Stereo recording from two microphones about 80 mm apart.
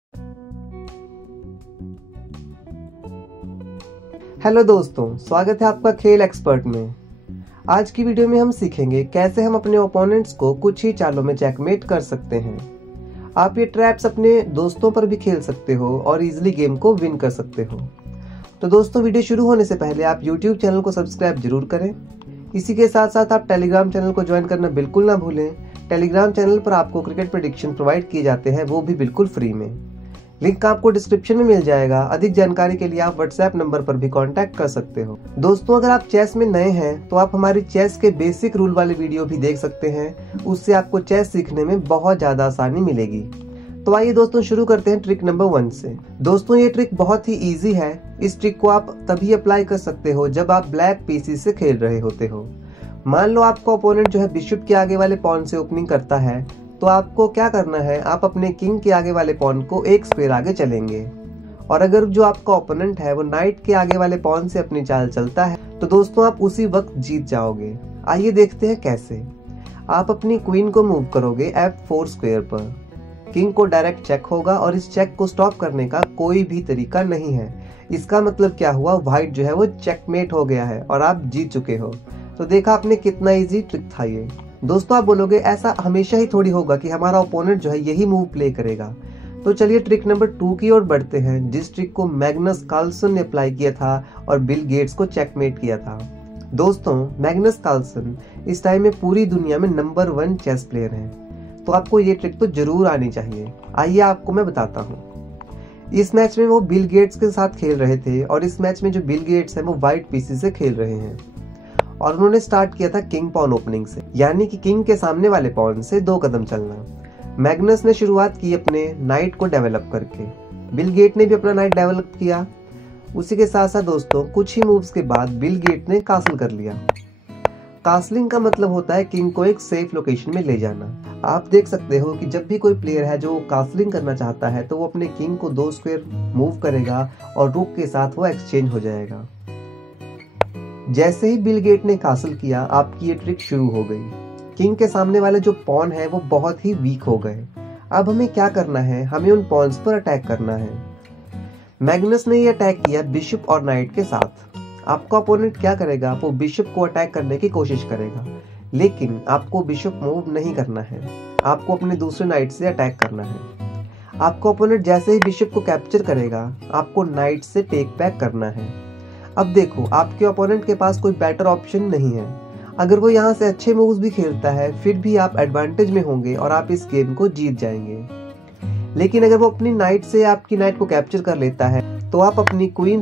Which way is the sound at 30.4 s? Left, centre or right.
Right.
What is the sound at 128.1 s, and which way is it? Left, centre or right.
Speech, right.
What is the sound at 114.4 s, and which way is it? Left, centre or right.
Speech, right.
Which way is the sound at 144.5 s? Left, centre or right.
Right.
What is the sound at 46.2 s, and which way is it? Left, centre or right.
A woman's voice, right.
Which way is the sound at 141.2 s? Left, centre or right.
Right.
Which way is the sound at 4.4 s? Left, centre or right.
Right.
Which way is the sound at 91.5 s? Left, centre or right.
Right.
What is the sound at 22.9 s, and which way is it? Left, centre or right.
Speech, right.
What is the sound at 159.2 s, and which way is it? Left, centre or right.
Speech, right.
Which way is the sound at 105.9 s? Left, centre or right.
Right.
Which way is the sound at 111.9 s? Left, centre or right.
Right.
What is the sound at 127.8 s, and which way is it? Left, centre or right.
Music, right.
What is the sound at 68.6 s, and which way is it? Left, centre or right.
Speech, right.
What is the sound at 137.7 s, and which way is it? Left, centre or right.
Speech, right.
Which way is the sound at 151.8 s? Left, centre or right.
Right.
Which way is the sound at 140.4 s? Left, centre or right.
Centre.